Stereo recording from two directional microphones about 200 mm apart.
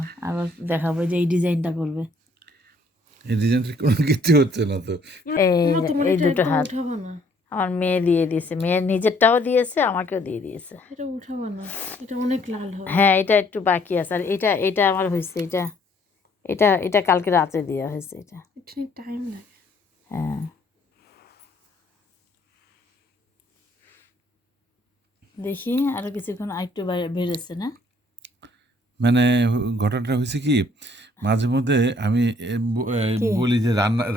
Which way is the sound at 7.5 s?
10° left (ahead or behind).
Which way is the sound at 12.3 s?
35° right (ahead or behind).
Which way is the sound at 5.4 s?
20° left (ahead or behind).